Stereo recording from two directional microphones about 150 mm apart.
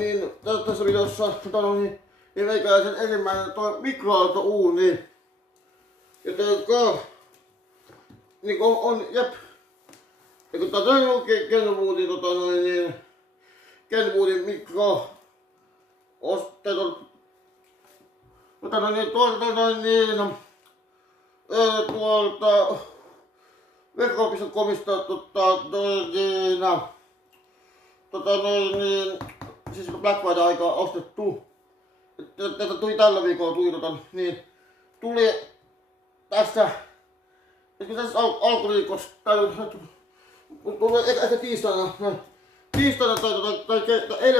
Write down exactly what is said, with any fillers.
Niin, tässä videossa niin meikäläisen ensimmäinen toi mikroaaltouuni. Ja tää niin on, on jep. Ja kun tää on Kenwoodin tota noin niin Kenwoodin mikro. Ostet on tota noin niin tuolta noin niin öö, tuolta verkko-opista komista tota noin niin tota noin niin siis Black Friday aikaa ostettu. Tätä tuli tällä viikolla tuli tota niin tuli tässä ehkä tässä al alkuviikossa tai tuli ehkä tiistaina tiistaina tai tai tai eilen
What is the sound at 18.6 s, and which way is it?
A man's voice, 10° left (ahead or behind).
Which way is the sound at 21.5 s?
5° left (ahead or behind).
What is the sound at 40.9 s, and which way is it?
Speech, 20° left (ahead or behind).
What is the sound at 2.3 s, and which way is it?
A man's voice, 10° left (ahead or behind).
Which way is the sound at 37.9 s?
Centre (ahead or behind).